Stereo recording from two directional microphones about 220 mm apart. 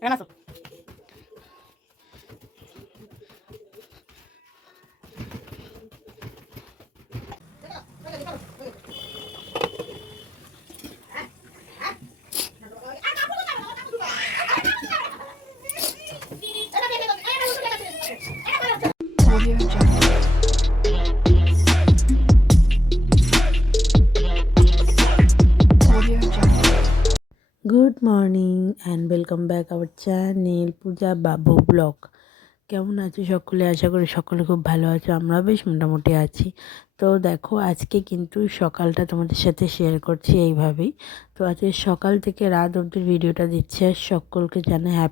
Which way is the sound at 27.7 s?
25° left (ahead or behind).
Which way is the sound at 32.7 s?
35° left (ahead or behind).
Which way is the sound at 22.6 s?
Centre (ahead or behind).